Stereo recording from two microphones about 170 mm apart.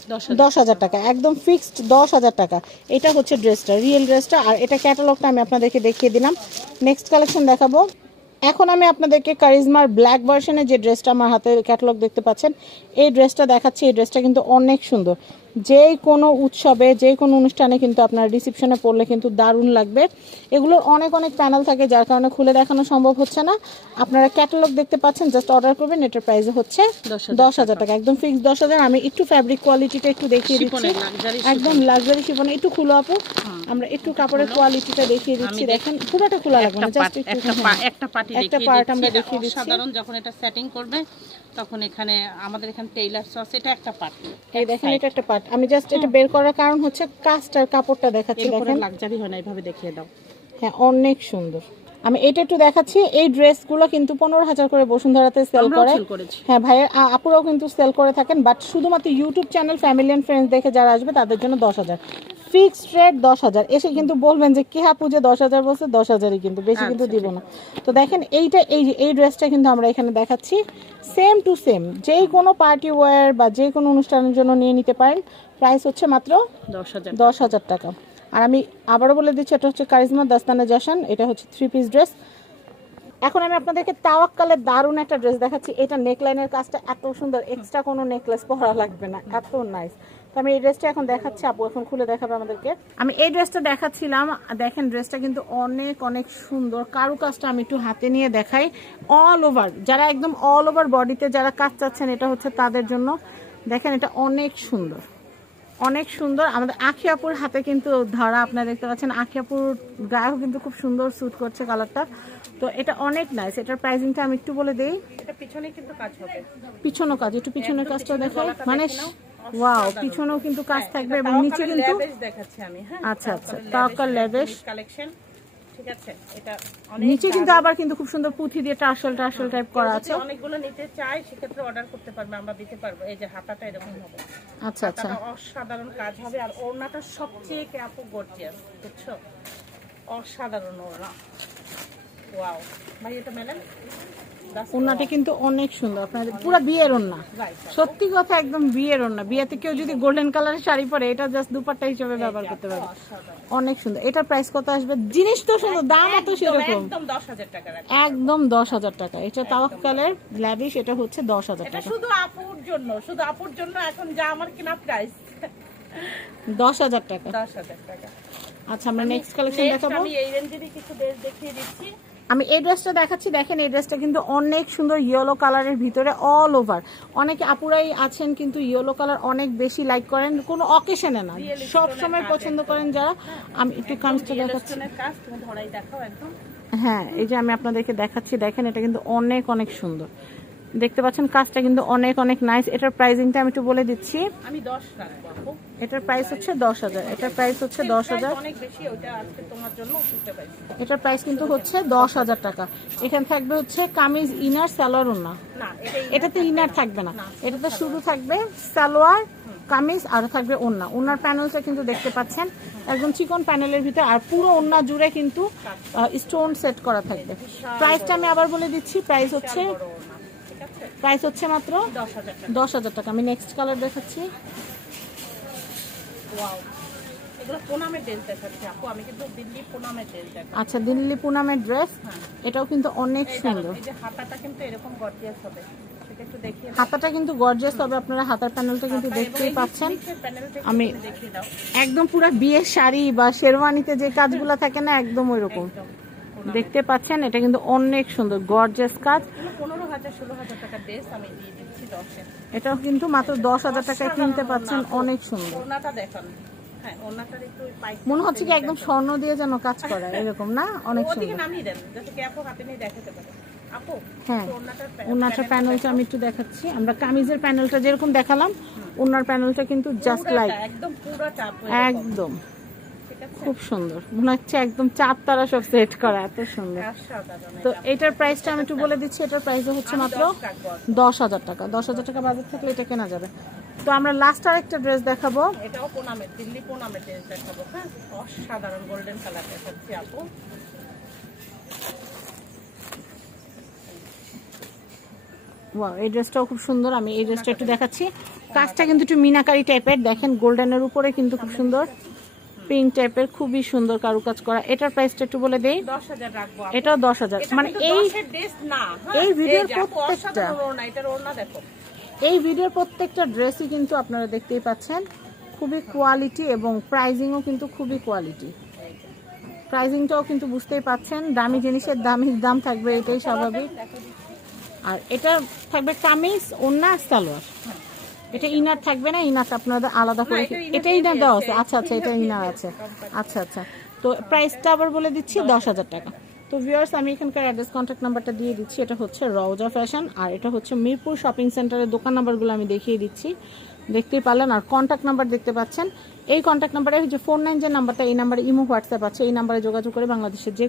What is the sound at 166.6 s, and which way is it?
A woman's voice, 35° left (ahead or behind).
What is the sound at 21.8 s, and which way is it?
Speech, 45° left (ahead or behind).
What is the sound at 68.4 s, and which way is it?
A woman's voice, 60° left (ahead or behind).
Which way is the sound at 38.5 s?
50° left (ahead or behind).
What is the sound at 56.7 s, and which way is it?
Speech, 30° left (ahead or behind).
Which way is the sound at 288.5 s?
10° left (ahead or behind).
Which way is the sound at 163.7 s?
5° left (ahead or behind).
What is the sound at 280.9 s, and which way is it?
A woman's voice, 30° left (ahead or behind).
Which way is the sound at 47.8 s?
40° left (ahead or behind).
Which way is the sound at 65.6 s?
30° left (ahead or behind).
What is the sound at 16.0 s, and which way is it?
Speech, 25° left (ahead or behind).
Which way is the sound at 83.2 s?
15° left (ahead or behind).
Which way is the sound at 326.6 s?
45° left (ahead or behind).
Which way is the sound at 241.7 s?
70° left (ahead or behind).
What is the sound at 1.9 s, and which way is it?
A woman's voice, 30° left (ahead or behind).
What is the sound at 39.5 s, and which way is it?
A woman's voice, 20° left (ahead or behind).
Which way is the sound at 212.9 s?
30° left (ahead or behind).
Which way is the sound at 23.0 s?
30° left (ahead or behind).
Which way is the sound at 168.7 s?
45° left (ahead or behind).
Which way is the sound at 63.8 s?
50° left (ahead or behind).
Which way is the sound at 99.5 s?
40° left (ahead or behind).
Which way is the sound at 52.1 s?
60° left (ahead or behind).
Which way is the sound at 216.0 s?
35° left (ahead or behind).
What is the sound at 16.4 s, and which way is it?
A woman's voice, 40° left (ahead or behind).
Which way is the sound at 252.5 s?
15° left (ahead or behind).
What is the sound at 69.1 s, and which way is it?
Speech, 35° left (ahead or behind).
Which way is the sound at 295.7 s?
15° left (ahead or behind).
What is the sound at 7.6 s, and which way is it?
A woman's voice, 40° left (ahead or behind).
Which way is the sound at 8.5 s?
25° left (ahead or behind).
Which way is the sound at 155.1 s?
35° left (ahead or behind).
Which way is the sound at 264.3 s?
15° left (ahead or behind).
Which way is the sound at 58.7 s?
60° left (ahead or behind).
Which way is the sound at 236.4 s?
20° left (ahead or behind).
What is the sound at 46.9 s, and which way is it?
A woman's voice, 60° left (ahead or behind).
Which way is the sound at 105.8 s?
10° left (ahead or behind).